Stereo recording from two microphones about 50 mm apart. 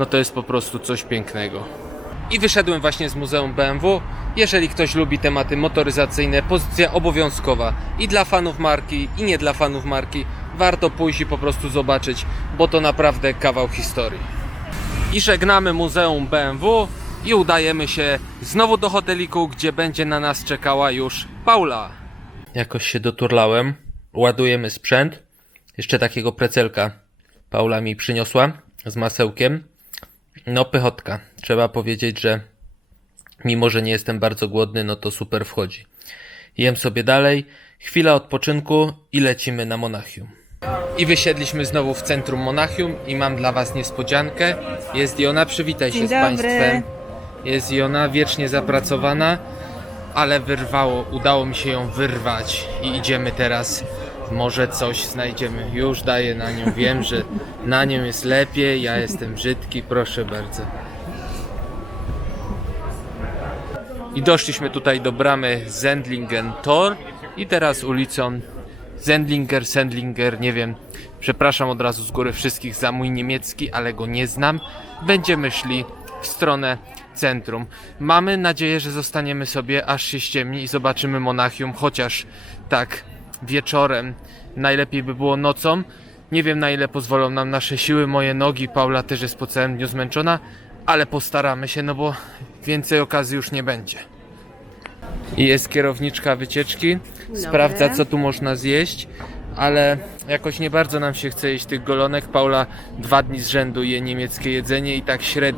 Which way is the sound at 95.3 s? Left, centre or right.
Right.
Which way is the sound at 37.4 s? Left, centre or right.
Centre.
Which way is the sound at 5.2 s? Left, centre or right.
Centre.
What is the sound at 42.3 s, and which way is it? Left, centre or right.
Speech, centre.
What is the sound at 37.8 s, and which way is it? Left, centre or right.
Speech, right.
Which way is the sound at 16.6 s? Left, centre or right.
Centre.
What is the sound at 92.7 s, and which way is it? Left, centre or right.
Speech, right.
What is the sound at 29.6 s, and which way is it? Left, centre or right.
Scissors, right.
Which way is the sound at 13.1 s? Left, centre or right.
Centre.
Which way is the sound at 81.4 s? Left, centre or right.
Centre.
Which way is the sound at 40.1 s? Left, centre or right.
Right.